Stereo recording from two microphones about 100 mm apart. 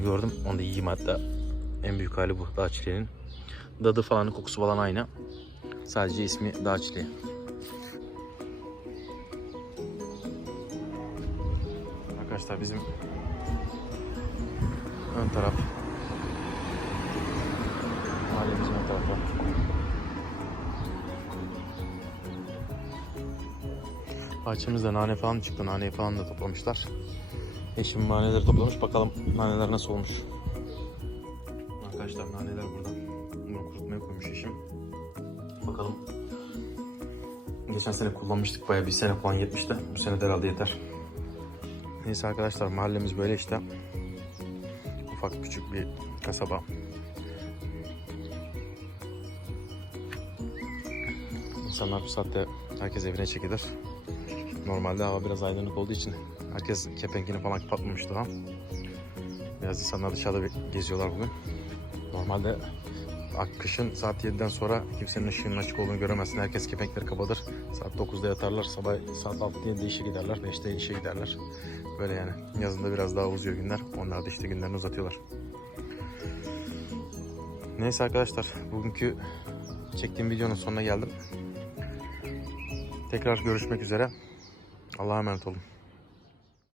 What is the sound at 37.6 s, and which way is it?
Speech, 25° left (ahead or behind).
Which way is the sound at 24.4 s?
10° left (ahead or behind).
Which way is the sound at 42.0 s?
30° left (ahead or behind).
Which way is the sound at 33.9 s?
25° left (ahead or behind).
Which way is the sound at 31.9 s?
15° left (ahead or behind).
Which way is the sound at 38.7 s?
5° left (ahead or behind).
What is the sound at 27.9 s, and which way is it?
Speech, 70° left (ahead or behind).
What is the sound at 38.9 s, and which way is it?
Speech, 25° left (ahead or behind).